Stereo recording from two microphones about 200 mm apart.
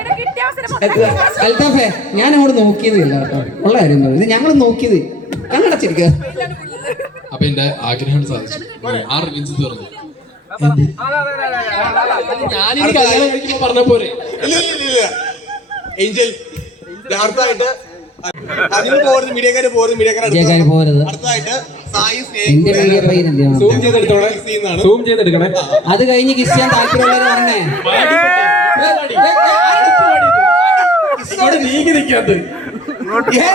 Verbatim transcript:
അൽത്താഫേ, ഞാൻ അങ്ങോട്ട് നോക്കിയതില്ല കേട്ടോ, ഉള്ള കാര്യം ഇത് ഞങ്ങൾ നോക്കിയത് ഞാൻ അടച്ചിരിക്കുക. അപ്പൊ എന്റെ ആഗ്രഹം സാധിച്ചു. ആറ് മീൻസ് തീർന്നു. ഞാനിനി കല്യാണം കഴിക്കുമ്പോ പറഞ്ഞ പോലെ ഏഞ്ചൽ അടുത്തായിട്ട് മീഡിയക്കാര് പോരുത് മീഡിയക്കാര് പോരുത് അടുത്തായിട്ട് അത് കഴിഞ്ഞ് കിസ് ചെയ്യാൻ താല്പര്യമുള്ളവർ പറഞ്ഞേ. നീങ്ങി നിൽക്കാത്ത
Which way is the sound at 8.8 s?
30° left (ahead or behind).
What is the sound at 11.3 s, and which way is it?
A man's voice, 35° left (ahead or behind).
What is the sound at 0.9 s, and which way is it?
A man's voice, 40° left (ahead or behind).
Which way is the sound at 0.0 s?
10° right (ahead or behind).